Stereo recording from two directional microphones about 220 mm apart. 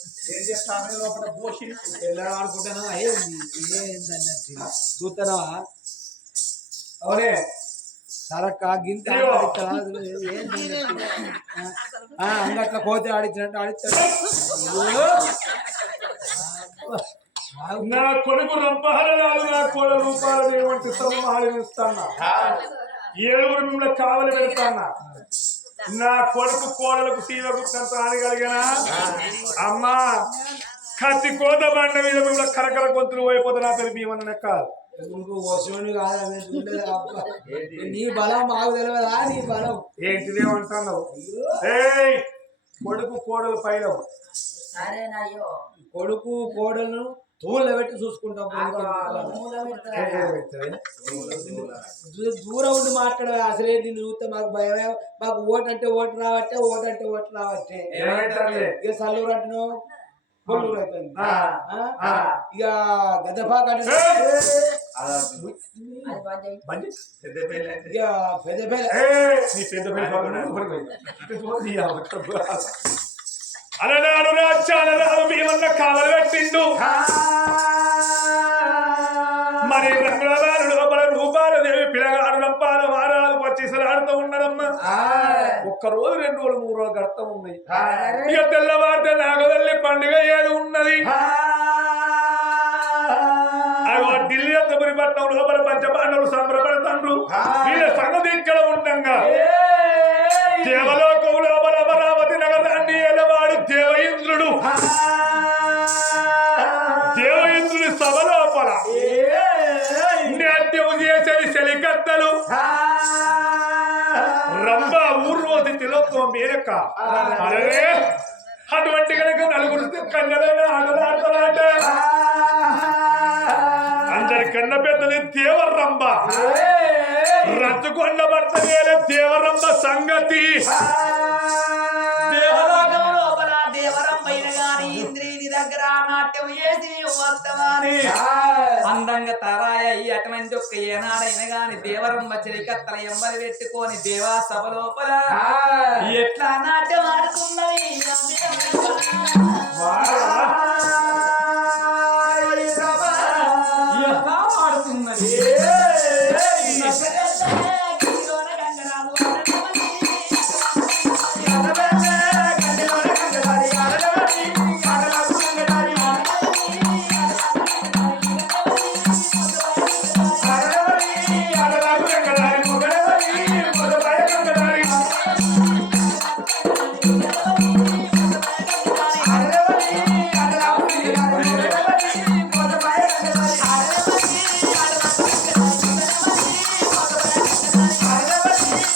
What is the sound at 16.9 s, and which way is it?
Cough, 60° right (ahead or behind).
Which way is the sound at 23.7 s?
20° right (ahead or behind).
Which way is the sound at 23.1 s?
25° right (ahead or behind).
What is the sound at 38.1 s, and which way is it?
A man's voice, 20° right (ahead or behind).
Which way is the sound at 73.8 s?
Centre (ahead or behind).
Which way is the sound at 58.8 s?
25° right (ahead or behind).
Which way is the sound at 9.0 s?
20° right (ahead or behind).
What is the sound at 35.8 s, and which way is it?
A man's voice, 20° right (ahead or behind).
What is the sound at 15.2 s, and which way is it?
Music, 50° right (ahead or behind).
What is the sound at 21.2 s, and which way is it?
A man's voice, 25° right (ahead or behind).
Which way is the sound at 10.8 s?
55° right (ahead or behind).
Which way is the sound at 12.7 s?
5° left (ahead or behind).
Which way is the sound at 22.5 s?
50° right (ahead or behind).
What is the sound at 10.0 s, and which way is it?
A man's voice, 55° right (ahead or behind).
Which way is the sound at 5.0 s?
5° left (ahead or behind).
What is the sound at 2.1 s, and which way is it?
Speech, centre (ahead or behind).